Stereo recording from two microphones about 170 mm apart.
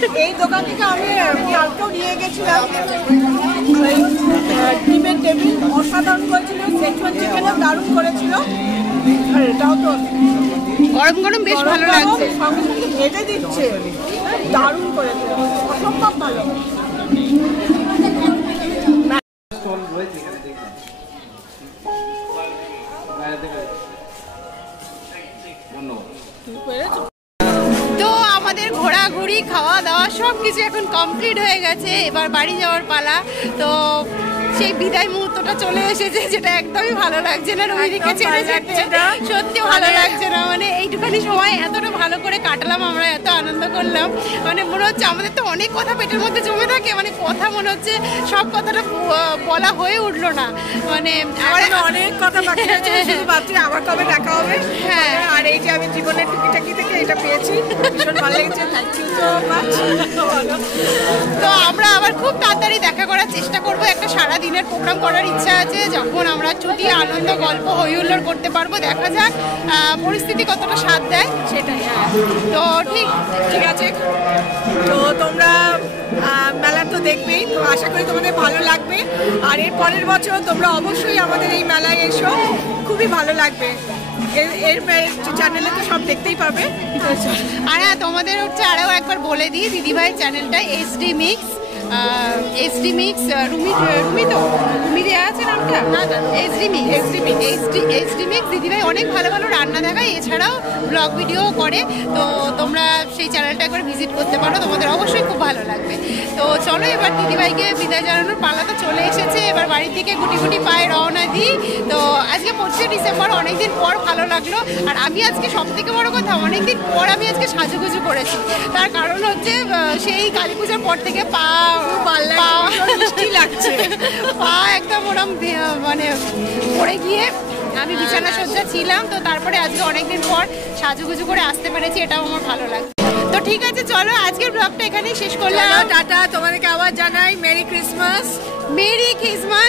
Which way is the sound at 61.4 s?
5° left (ahead or behind).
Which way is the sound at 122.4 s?
Centre (ahead or behind).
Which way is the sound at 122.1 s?
20° right (ahead or behind).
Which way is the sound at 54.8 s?
Centre (ahead or behind).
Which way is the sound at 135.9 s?
25° right (ahead or behind).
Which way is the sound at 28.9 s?
Centre (ahead or behind).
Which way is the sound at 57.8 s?
Centre (ahead or behind).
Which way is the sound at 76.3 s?
25° right (ahead or behind).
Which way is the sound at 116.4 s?
Centre (ahead or behind).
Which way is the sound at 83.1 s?
15° right (ahead or behind).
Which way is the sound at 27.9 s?
Centre (ahead or behind).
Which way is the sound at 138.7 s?
5° left (ahead or behind).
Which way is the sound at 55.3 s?
25° right (ahead or behind).